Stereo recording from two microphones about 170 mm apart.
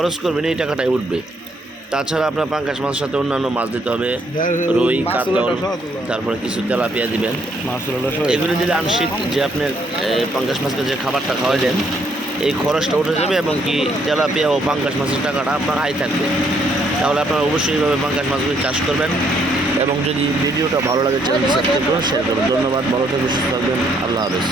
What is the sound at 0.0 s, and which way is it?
A man's voice, centre (ahead or behind).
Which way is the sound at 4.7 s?
10° right (ahead or behind).